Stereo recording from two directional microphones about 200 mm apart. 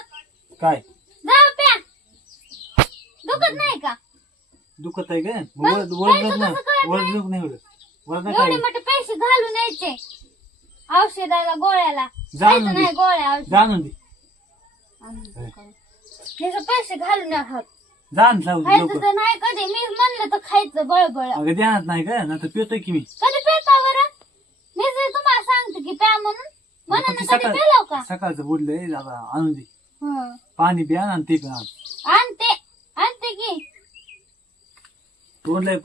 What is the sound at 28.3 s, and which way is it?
Speech, 10° right (ahead or behind).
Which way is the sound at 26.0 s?
Centre (ahead or behind).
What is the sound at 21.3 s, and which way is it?
Speech, 15° right (ahead or behind).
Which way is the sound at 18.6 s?
5° left (ahead or behind).